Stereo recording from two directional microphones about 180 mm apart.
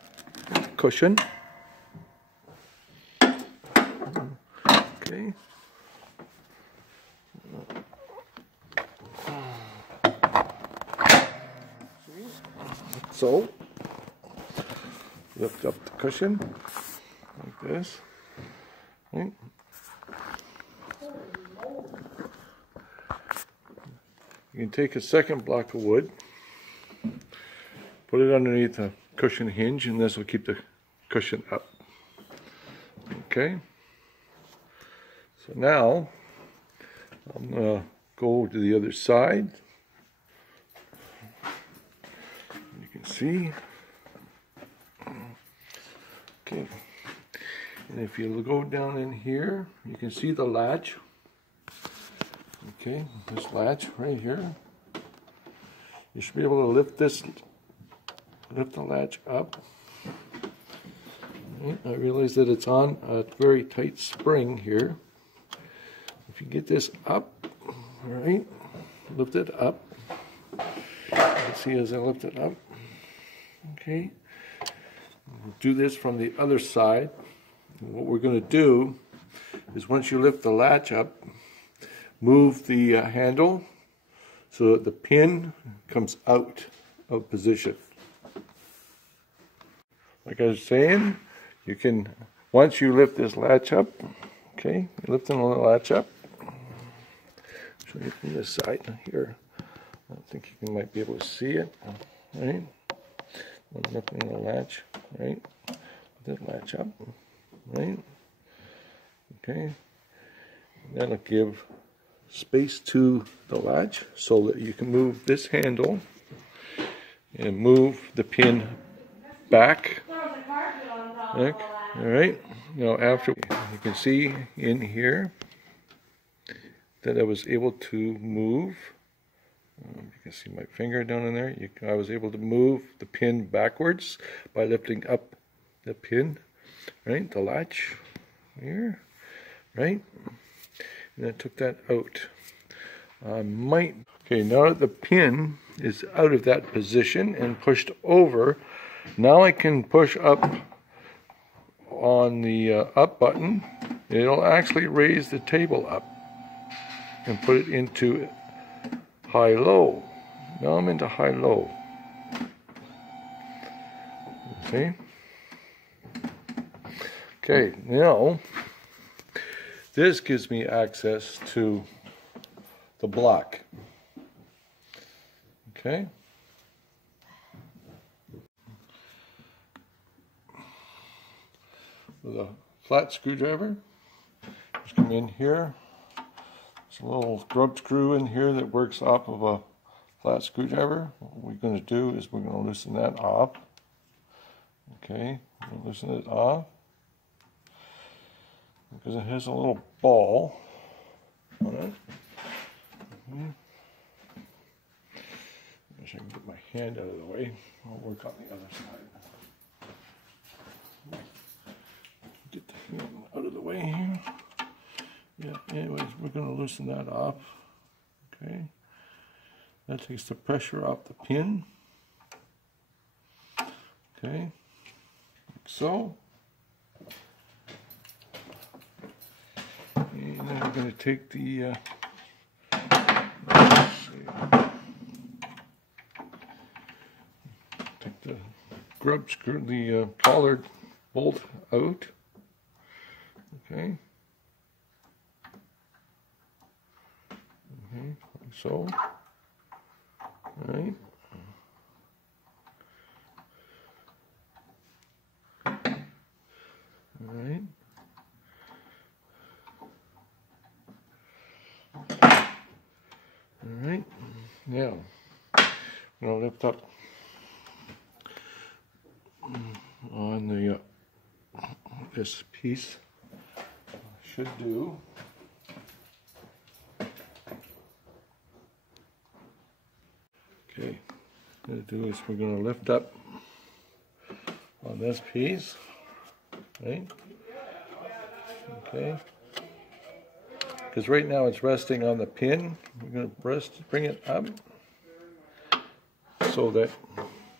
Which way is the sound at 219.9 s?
40° right (ahead or behind).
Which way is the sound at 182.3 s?
30° left (ahead or behind).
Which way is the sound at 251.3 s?
45° left (ahead or behind).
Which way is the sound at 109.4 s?
15° right (ahead or behind).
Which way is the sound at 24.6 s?
5° right (ahead or behind).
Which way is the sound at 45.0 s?
5° right (ahead or behind).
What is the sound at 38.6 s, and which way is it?
Speech, 5° left (ahead or behind).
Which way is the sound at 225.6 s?
45° right (ahead or behind).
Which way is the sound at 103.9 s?
20° right (ahead or behind).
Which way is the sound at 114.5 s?
20° right (ahead or behind).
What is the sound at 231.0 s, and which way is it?
Speech, 45° left (ahead or behind).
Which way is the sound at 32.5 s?
Centre (ahead or behind).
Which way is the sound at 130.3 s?
Centre (ahead or behind).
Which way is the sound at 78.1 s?
45° left (ahead or behind).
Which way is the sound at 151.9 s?
10° right (ahead or behind).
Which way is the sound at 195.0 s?
45° left (ahead or behind).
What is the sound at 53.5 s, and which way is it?
Speech, 25° left (ahead or behind).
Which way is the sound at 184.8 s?
40° left (ahead or behind).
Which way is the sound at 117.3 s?
Centre (ahead or behind).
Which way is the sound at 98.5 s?
15° right (ahead or behind).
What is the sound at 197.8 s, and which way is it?
Snort, 45° left (ahead or behind).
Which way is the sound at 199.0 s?
45° left (ahead or behind).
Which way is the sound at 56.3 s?
35° left (ahead or behind).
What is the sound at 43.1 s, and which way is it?
Speech, 15° right (ahead or behind).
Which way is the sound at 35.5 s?
20° left (ahead or behind).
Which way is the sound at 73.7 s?
45° left (ahead or behind).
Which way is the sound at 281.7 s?
45° right (ahead or behind).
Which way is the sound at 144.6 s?
15° right (ahead or behind).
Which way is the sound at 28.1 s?
10° left (ahead or behind).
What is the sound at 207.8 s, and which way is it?
Speech, 55° left (ahead or behind).